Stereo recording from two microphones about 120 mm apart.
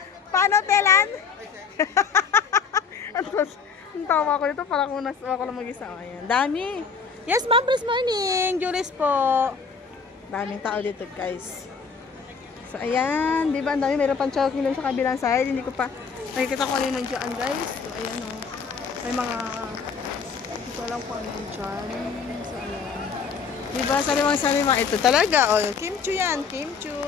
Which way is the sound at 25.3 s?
20° right (ahead or behind).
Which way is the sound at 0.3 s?
25° left (ahead or behind).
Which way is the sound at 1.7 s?
25° left (ahead or behind).